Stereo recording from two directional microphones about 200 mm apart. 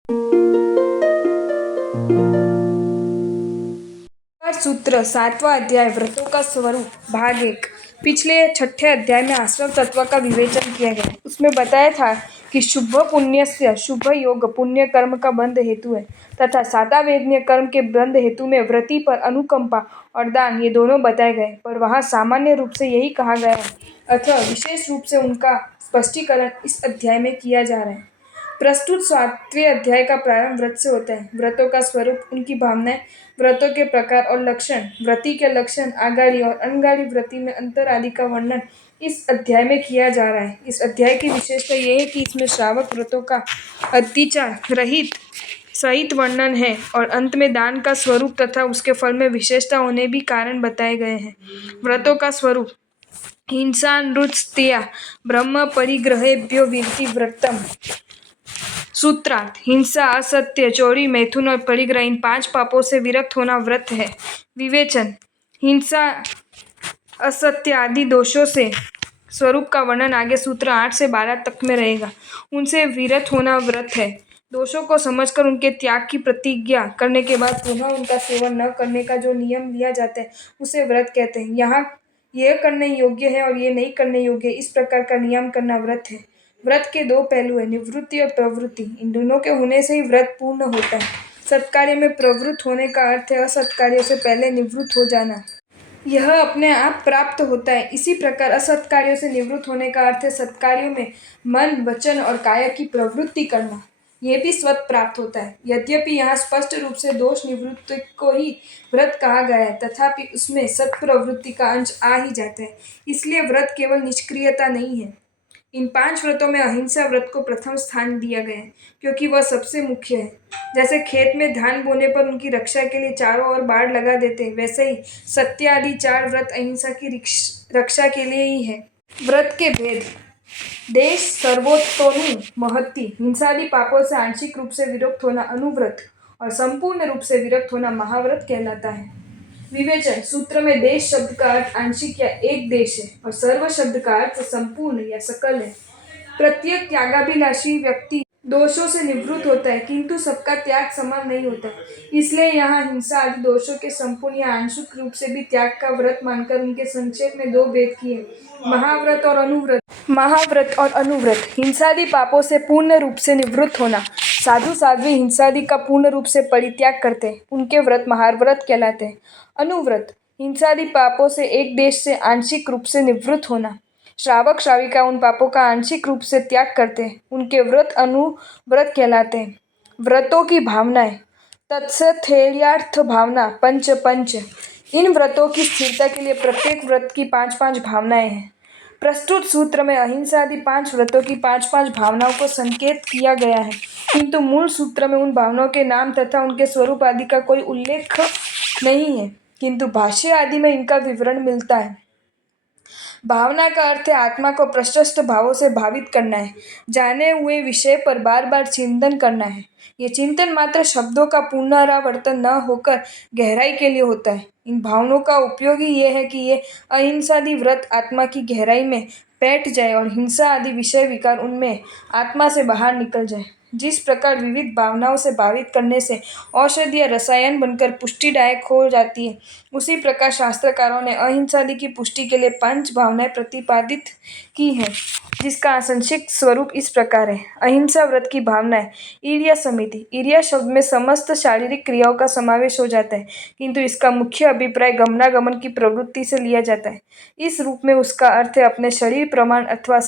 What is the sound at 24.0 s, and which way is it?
Speech, 40° left (ahead or behind).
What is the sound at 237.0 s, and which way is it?
A woman's voice, 20° right (ahead or behind).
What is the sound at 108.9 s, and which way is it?
A woman's voice, 45° left (ahead or behind).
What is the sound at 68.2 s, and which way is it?
A woman's voice, 5° left (ahead or behind).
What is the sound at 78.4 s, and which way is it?
A woman's voice, 45° left (ahead or behind).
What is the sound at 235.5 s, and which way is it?
Speech, 5° right (ahead or behind).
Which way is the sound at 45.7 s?
Centre (ahead or behind).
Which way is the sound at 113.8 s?
55° left (ahead or behind).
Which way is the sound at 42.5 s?
15° left (ahead or behind).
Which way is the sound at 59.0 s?
5° left (ahead or behind).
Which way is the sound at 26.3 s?
40° left (ahead or behind).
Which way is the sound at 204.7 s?
20° right (ahead or behind).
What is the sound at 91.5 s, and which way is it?
A woman's voice, 50° left (ahead or behind).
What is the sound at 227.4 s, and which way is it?
A woman's voice, 25° right (ahead or behind).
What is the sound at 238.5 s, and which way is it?
Speech, 5° right (ahead or behind).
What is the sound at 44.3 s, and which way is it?
Speech, 5° left (ahead or behind).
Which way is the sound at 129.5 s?
15° right (ahead or behind).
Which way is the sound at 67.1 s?
10° left (ahead or behind).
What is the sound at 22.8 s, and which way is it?
Speech, 10° right (ahead or behind).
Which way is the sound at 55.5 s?
10° left (ahead or behind).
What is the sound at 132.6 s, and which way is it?
Speech, 20° right (ahead or behind).